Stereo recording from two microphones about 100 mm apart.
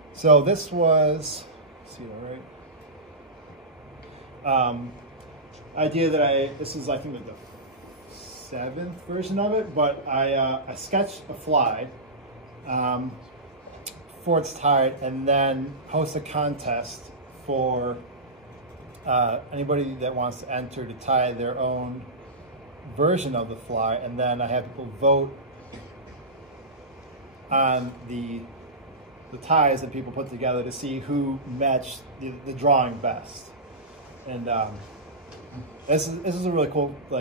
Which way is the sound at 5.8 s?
80° right.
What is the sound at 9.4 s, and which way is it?
Speech, 90° right.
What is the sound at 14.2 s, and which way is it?
Speech, 90° right.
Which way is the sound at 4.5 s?
90° right.